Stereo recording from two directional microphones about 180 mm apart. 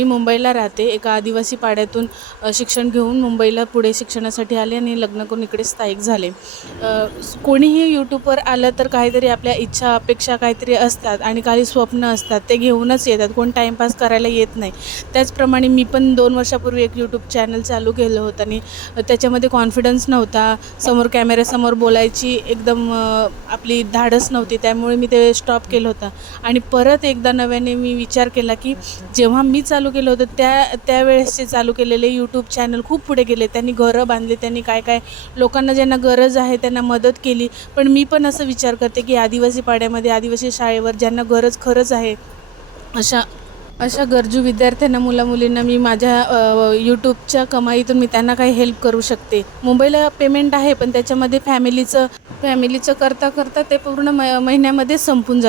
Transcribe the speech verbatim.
मी मुंबईला राहते. एका आदिवासी पाड्यातून शिक्षण घेऊन मुंबईला पुढे शिक्षणासाठी आले आणि लग्न करून इकडे स्थायिक झाले. कोणीही यूट्यूबवर आलं तर काहीतरी आपल्या इच्छा अपेक्षा काहीतरी असतात आणि काही स्वप्न असतात, ते घेऊनच येतात. कोण टाईमपास करायला येत नाही. त्याचप्रमाणे मी पण दोन वर्षापूर्वी एक यूट्यूब चॅनल चालू केलं होतं आणि त्याच्यामध्ये कॉन्फिडन्स नव्हता, समोर कॅमेऱ्यासमोर बोलायची एकदम आपली धाडस नव्हती, त्यामुळे मी ते स्टॉप केलं होतं. आणि परत एकदा नव्याने मी विचार केला की जेव्हा मी चालू केलं होतं त्या त्यावेळेसचे चालू केलेले यूट्यूब चॅनल खूप पुढे गेले. त्यांनी घरं बांधले, त्यांनी काय काय लोकांना ज्यांना गरज आहे त्यांना मदत केली. पण मी पण असं विचार करते की आदिवासी पाड्यामध्ये आदिवासी शाळेवर ज्यांना गरज खरंच आहे अशा अशा गरजू विद्यार्थ्यांना मुला मुलींना मी माझ्या यूट्यूबच्या कमाईतून मी त्यांना काही हेल्प करू शकते. मुंबईला पेमेंट आहे पण त्याच्यामध्ये फॅमिलीचं फॅमिलीचं करता करता ते पूर्ण म महिन्यामध्ये संपून जातं.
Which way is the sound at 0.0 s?
55° right (ahead or behind).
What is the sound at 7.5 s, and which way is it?
A woman's voice, 50° right (ahead or behind).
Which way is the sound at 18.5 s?
50° right (ahead or behind).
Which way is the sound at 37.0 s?
50° right (ahead or behind).